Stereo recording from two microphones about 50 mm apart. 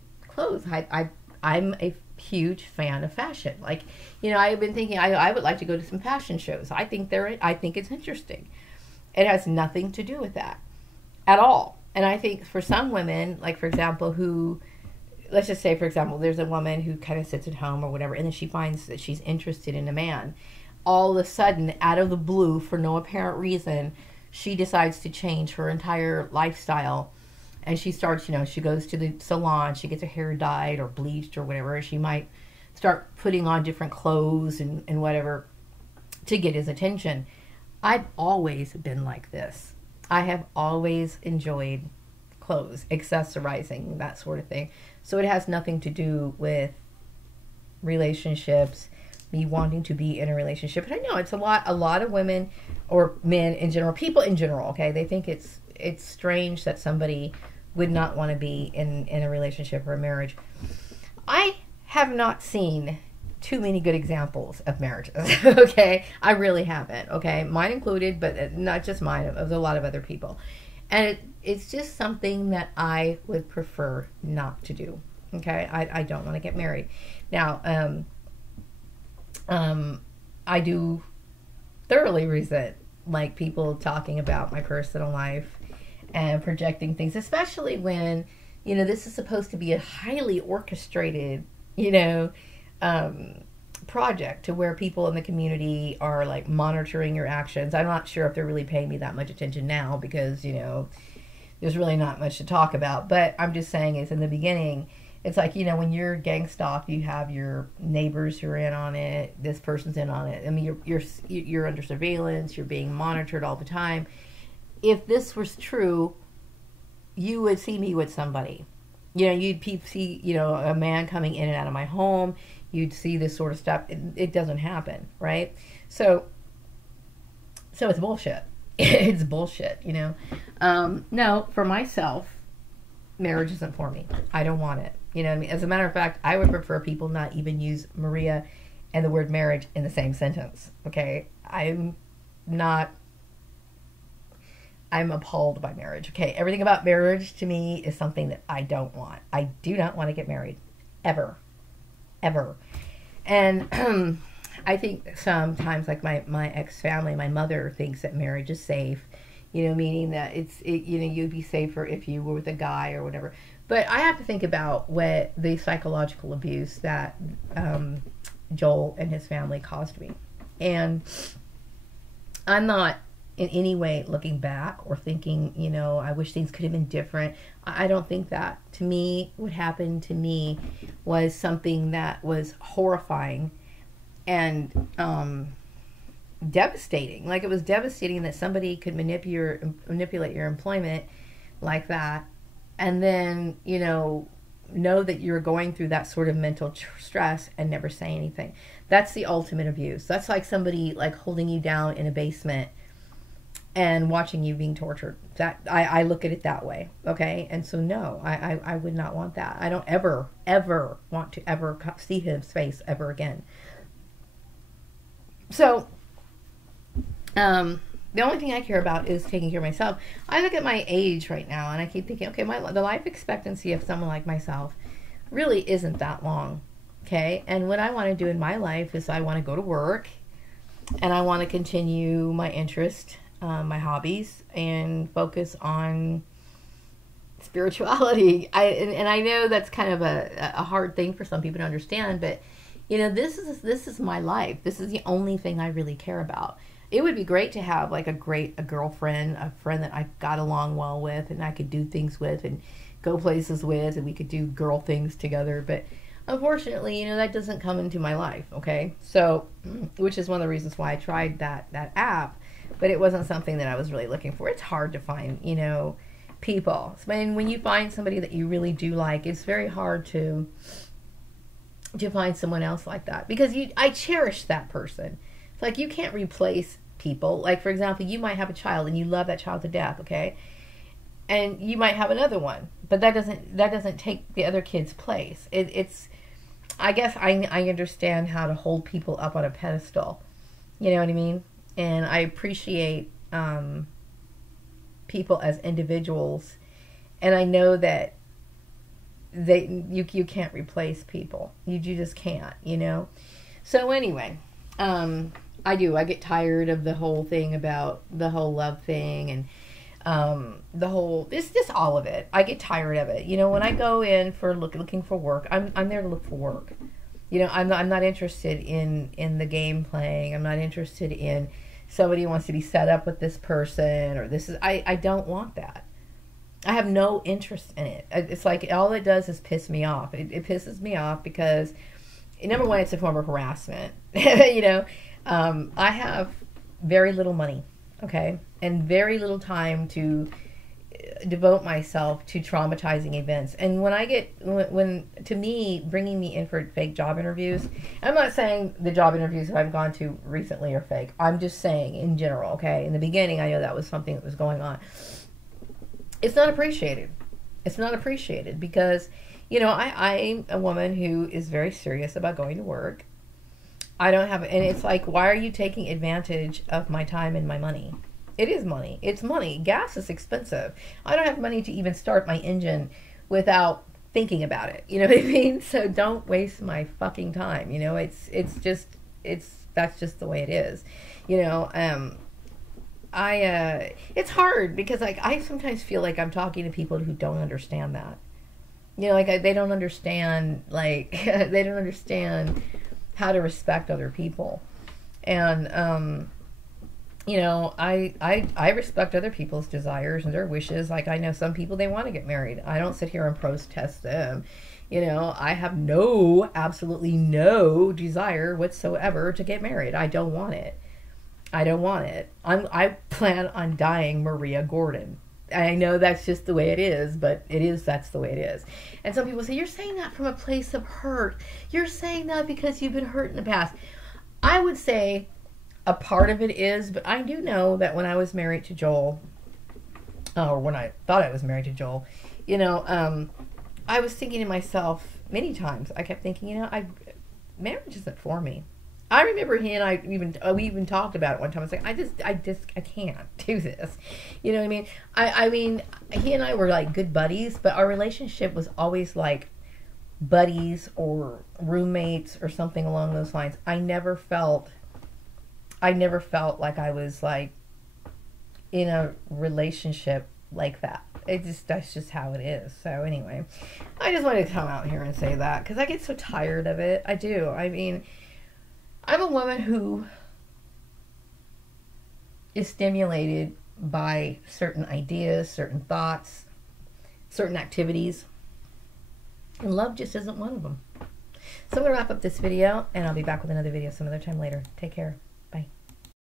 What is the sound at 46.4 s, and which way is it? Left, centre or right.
A woman's voice, centre.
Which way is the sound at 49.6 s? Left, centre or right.
Centre.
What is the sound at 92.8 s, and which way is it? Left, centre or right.
Speech, centre.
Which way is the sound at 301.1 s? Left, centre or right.
Centre.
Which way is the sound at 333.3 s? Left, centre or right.
Centre.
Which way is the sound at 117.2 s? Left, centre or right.
Centre.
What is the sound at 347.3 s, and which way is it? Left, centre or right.
A woman's voice, centre.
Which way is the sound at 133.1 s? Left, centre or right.
Centre.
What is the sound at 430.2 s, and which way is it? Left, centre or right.
Speech, centre.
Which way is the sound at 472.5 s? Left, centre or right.
Centre.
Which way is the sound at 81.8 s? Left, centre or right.
Centre.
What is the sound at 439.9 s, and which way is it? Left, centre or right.
Speech, centre.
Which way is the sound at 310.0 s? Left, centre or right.
Centre.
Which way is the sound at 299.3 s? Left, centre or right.
Centre.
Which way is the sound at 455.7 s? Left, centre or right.
Centre.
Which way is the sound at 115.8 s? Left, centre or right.
Centre.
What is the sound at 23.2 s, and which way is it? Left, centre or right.
Speech, centre.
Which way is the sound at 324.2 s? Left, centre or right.
Centre.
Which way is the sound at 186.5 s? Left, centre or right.
Centre.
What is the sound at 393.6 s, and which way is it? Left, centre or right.
Speech, centre.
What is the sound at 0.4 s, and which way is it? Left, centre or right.
Speech, centre.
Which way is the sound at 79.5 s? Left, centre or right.
Centre.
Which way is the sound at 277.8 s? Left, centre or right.
Centre.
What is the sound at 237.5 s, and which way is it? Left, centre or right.
A woman's voice, centre.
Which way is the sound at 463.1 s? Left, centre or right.
Centre.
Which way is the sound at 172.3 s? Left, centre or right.
Centre.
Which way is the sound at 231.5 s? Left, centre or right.
Centre.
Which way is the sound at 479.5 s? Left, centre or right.
Centre.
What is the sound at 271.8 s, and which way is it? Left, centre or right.
Speech, centre.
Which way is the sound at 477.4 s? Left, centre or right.
Centre.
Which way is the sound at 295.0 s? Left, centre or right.
Centre.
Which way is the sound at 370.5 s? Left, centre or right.
Centre.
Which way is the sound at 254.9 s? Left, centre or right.
Centre.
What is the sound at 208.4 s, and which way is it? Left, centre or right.
Speech, centre.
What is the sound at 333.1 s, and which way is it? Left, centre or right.
Speech, right.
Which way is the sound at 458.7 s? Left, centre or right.
Centre.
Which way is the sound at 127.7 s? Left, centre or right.
Centre.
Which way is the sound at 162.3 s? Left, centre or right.
Centre.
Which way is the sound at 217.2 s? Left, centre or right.
Centre.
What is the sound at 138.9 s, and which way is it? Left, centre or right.
Speech, centre.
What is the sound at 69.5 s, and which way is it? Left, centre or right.
Speech, centre.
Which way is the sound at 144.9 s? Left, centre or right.
Centre.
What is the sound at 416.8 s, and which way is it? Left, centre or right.
Speech, centre.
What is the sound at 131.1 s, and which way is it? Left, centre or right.
Speech, left.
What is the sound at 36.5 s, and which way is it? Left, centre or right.
Speech, centre.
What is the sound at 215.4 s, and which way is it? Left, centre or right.
A woman's voice, centre.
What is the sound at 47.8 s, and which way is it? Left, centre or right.
A woman's voice, centre.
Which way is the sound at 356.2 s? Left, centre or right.
Centre.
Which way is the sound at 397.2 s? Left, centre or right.
Centre.